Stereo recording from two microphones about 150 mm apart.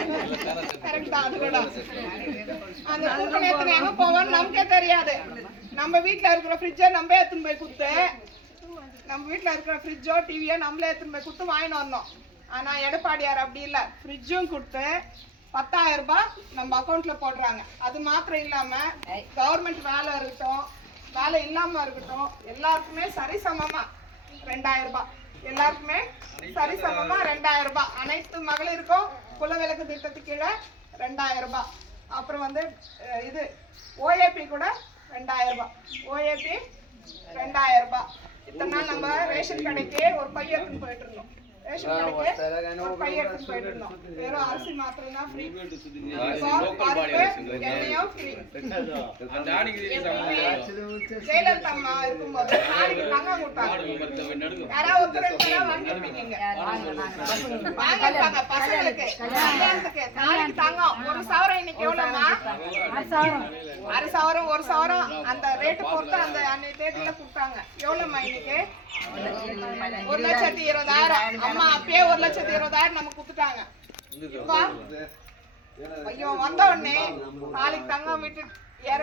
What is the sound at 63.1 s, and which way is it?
A woman's voice, 15° right (ahead or behind).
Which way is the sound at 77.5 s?
10° right (ahead or behind).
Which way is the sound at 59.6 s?
20° right (ahead or behind).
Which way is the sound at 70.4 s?
35° right (ahead or behind).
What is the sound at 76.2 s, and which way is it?
A woman's voice, 20° right (ahead or behind).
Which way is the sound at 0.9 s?
25° right (ahead or behind).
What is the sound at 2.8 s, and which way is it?
A woman's voice, 35° right (ahead or behind).